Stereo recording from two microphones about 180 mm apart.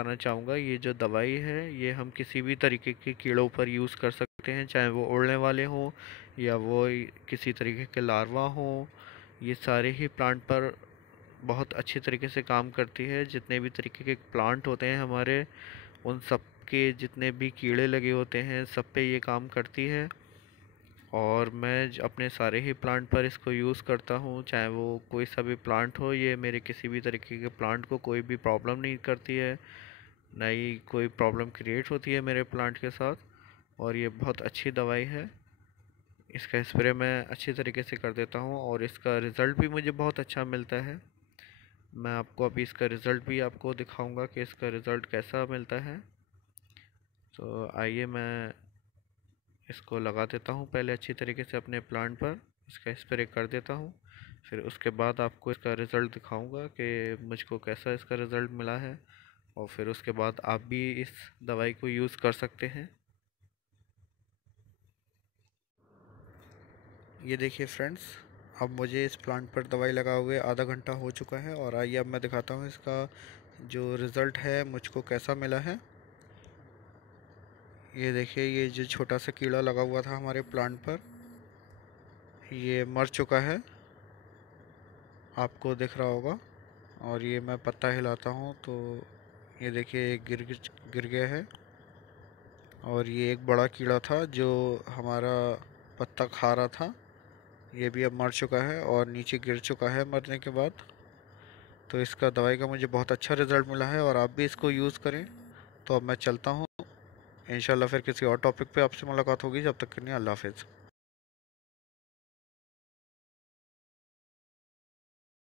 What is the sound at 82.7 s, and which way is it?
Speech, 90° left.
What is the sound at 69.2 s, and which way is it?
Speech, 90° left.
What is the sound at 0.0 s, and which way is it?
Speech, 80° left.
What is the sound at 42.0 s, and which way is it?
Speech, 90° left.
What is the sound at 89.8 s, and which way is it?
Speech, 70° left (ahead or behind).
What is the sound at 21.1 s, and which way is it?
Speech, 85° left.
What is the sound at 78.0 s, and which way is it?
Speech, 75° left (ahead or behind).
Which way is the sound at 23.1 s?
75° left (ahead or behind).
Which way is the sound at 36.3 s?
75° left (ahead or behind).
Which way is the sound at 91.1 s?
90° left.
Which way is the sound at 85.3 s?
90° left.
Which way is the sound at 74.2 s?
90° left.